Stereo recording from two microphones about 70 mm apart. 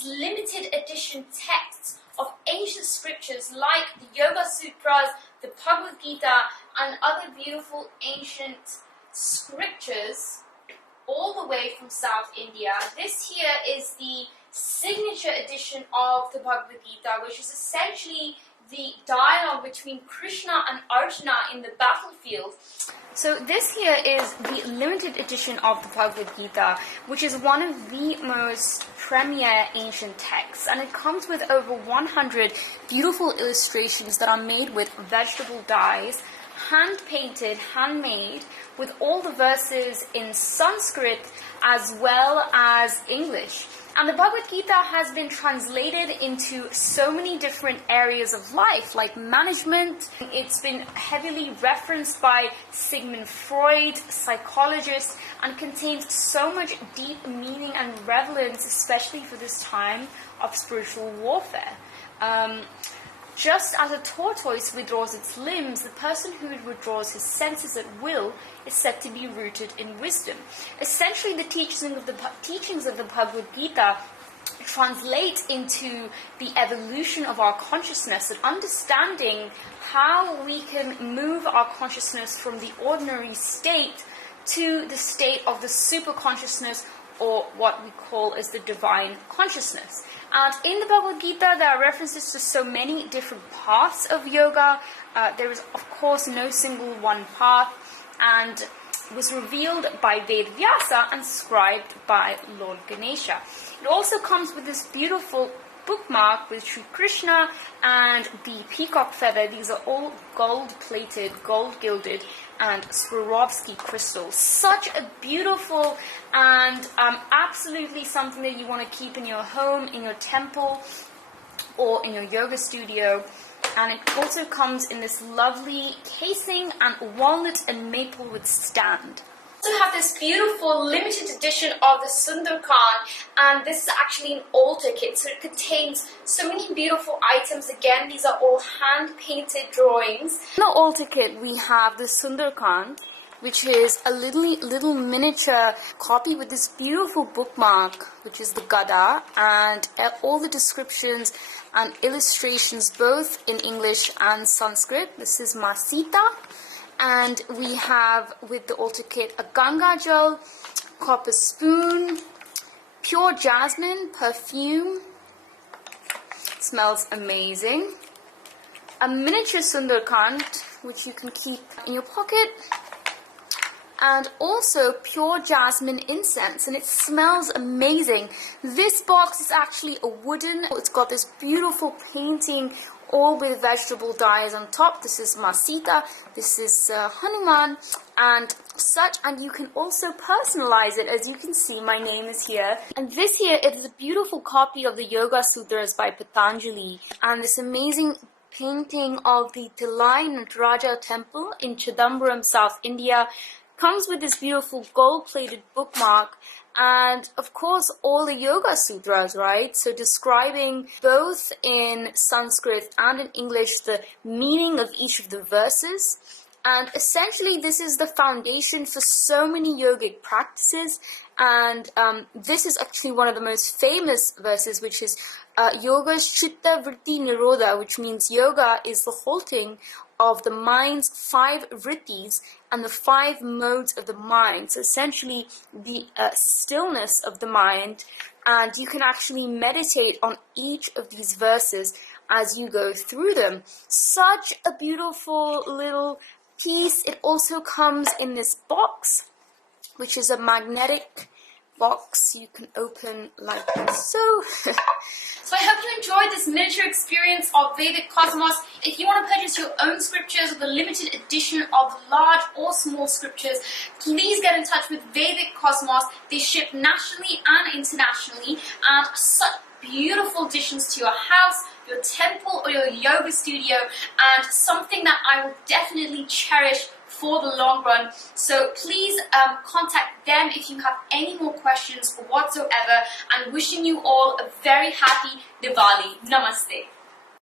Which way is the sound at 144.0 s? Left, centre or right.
Left.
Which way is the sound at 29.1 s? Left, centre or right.
Right.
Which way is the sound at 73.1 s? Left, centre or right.
Right.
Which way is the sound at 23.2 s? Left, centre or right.
Right.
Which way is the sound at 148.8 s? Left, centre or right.
Right.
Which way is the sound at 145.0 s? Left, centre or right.
Left.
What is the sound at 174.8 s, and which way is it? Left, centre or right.
A woman's voice, left.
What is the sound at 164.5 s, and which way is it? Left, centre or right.
Female singing, left.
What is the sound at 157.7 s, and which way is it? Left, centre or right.
Speech, right.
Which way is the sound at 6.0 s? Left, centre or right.
Centre.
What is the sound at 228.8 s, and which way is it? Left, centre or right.
Speech, right.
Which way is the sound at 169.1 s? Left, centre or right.
Left.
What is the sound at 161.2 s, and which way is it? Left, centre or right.
Female singing, left.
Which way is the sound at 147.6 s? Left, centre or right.
Left.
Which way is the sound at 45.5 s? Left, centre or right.
Right.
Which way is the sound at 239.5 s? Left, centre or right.
Left.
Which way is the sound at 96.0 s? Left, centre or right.
Right.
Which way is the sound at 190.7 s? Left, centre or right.
Left.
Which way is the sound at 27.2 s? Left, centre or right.
Right.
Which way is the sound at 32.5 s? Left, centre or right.
Left.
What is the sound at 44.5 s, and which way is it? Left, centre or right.
A woman's voice, left.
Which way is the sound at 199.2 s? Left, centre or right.
Right.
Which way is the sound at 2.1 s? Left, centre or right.
Centre.